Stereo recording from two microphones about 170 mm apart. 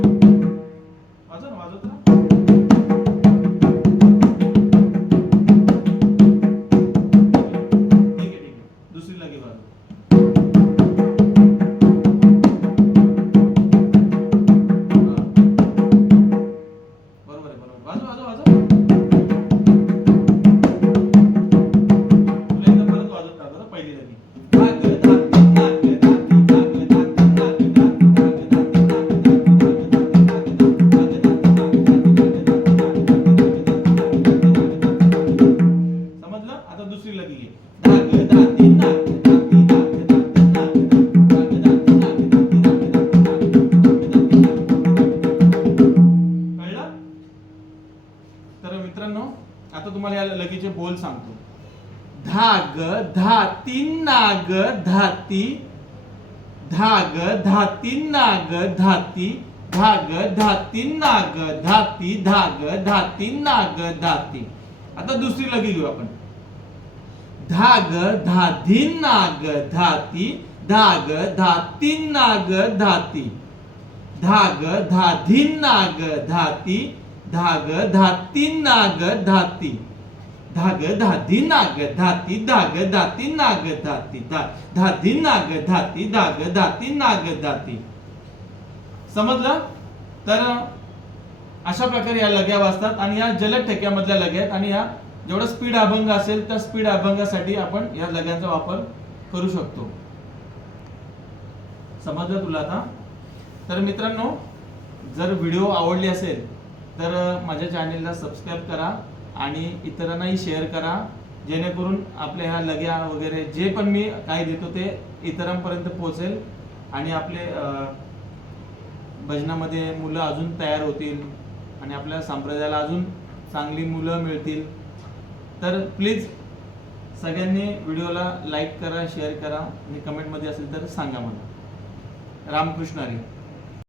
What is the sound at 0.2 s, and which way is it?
Music, 5° left (ahead or behind).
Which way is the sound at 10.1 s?
5° left (ahead or behind).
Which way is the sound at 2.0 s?
5° left (ahead or behind).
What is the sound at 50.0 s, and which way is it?
A man's voice, 15° right (ahead or behind).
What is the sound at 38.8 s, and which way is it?
Music, 10° right (ahead or behind).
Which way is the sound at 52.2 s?
20° right (ahead or behind).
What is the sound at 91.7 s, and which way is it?
A man's voice, 20° right (ahead or behind).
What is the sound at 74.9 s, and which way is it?
A man's voice, 15° right (ahead or behind).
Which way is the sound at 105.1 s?
15° right (ahead or behind).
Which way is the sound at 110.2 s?
15° right (ahead or behind).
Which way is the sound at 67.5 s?
15° right (ahead or behind).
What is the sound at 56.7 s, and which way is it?
Speech, 15° right (ahead or behind).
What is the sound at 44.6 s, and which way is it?
Music, 10° right (ahead or behind).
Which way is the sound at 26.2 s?
10° right (ahead or behind).